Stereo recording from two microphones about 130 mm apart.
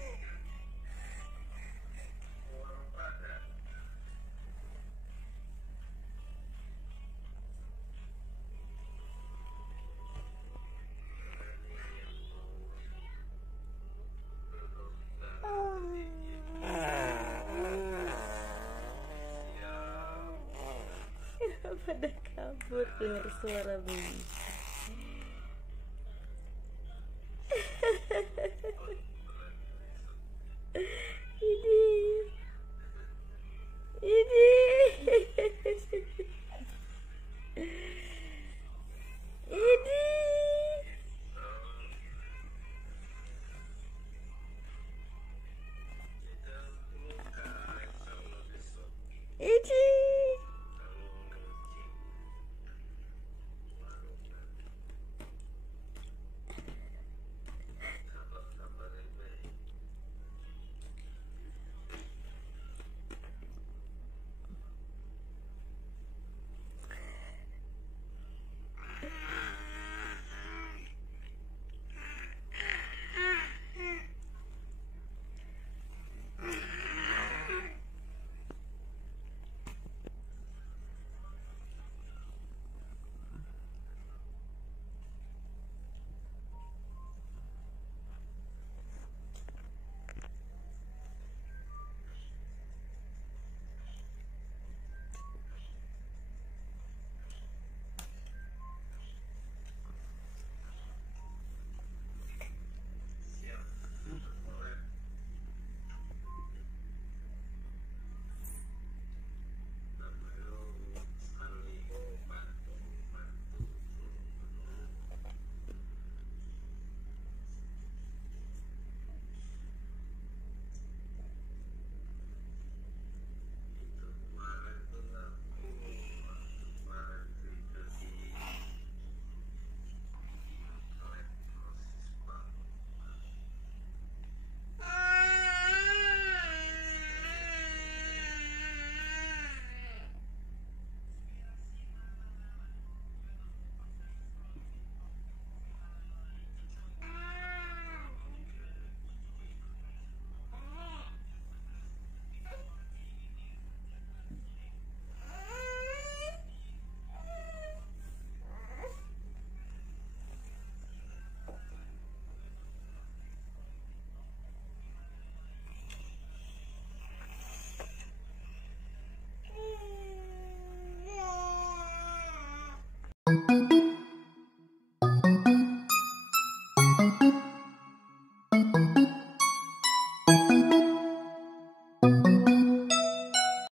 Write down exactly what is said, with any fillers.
Pada kabur dengar suara bayi. Ini ini ini ini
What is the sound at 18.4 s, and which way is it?
Vehicle, 35° right (ahead or behind).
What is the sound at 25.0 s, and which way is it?
Vehicle, 5° right (ahead or behind).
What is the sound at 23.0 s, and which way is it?
Speech, centre (ahead or behind).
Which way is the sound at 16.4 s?
15° right (ahead or behind).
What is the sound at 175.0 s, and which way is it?
Music, centre (ahead or behind).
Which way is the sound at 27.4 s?
Centre (ahead or behind).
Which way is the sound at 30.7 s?
10° right (ahead or behind).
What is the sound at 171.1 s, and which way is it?
Baby cry, 90° right.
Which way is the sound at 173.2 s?
Centre (ahead or behind).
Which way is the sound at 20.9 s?
5° right (ahead or behind).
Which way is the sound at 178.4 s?
Centre (ahead or behind).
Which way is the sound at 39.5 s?
10° right (ahead or behind).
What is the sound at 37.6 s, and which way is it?
Music, 10° right (ahead or behind).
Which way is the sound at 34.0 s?
5° right (ahead or behind).